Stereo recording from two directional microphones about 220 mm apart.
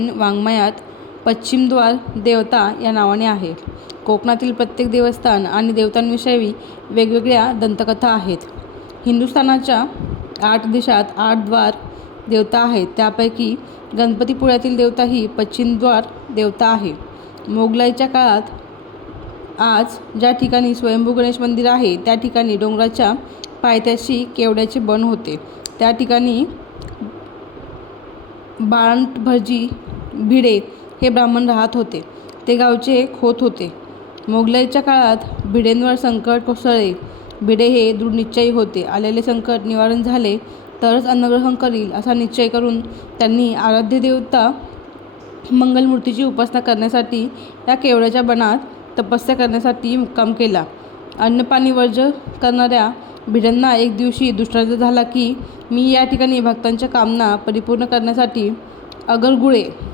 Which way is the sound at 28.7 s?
45° left (ahead or behind).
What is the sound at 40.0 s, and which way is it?
Speech, 45° left (ahead or behind).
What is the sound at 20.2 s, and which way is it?
Speech, 45° left (ahead or behind).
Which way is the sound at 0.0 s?
40° left (ahead or behind).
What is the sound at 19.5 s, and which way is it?
A woman's voice, 45° left (ahead or behind).